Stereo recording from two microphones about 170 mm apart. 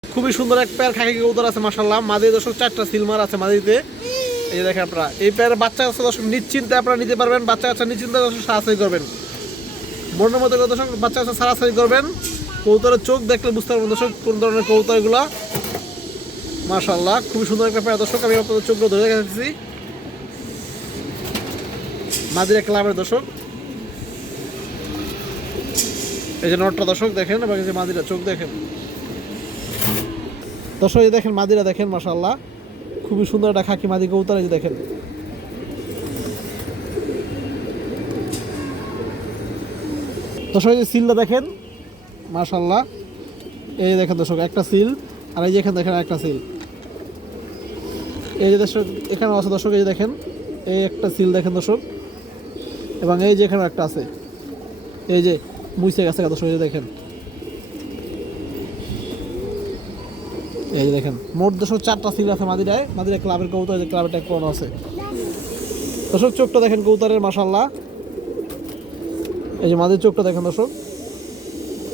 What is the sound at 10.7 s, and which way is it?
Speech, 5° right (ahead or behind).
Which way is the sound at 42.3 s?
30° right (ahead or behind).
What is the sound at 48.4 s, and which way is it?
Speech, 25° right (ahead or behind).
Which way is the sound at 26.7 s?
10° left (ahead or behind).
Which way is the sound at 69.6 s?
25° right (ahead or behind).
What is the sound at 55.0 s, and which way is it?
Speech, 20° right (ahead or behind).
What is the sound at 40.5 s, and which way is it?
Speech, 25° right (ahead or behind).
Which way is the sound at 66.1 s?
30° right (ahead or behind).